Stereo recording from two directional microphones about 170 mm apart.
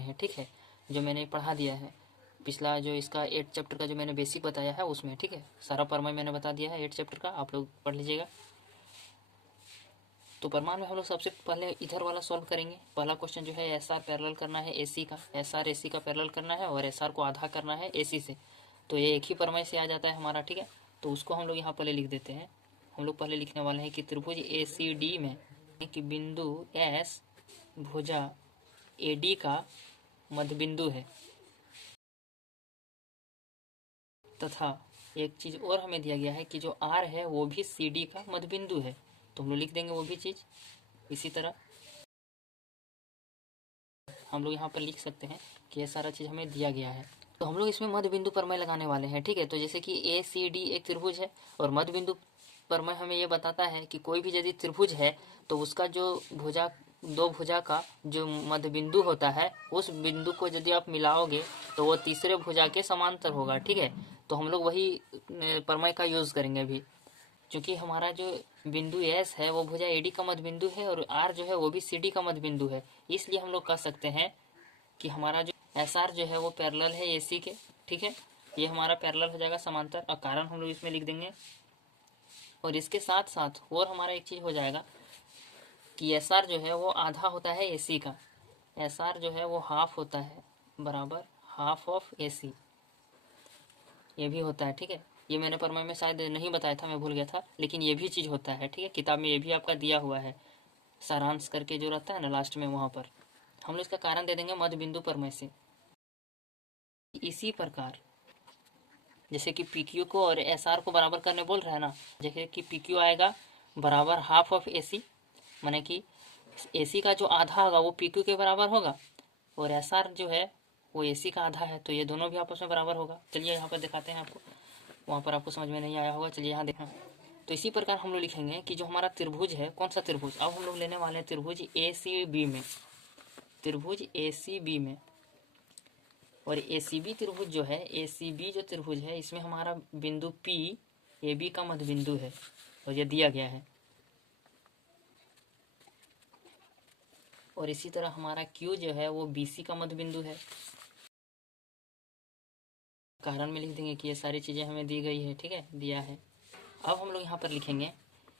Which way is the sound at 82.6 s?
35° right (ahead or behind).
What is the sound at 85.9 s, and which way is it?
Speech, 30° right (ahead or behind).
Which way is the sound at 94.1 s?
35° right (ahead or behind).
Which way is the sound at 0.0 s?
25° right (ahead or behind).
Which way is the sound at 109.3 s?
35° right (ahead or behind).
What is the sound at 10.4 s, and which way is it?
Speech, 35° right (ahead or behind).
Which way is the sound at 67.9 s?
30° right (ahead or behind).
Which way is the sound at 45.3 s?
30° right (ahead or behind).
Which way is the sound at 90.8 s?
30° right (ahead or behind).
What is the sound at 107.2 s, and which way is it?
Speech, 40° right (ahead or behind).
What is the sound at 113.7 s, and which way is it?
Speech, 35° right (ahead or behind).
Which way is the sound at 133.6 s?
40° right (ahead or behind).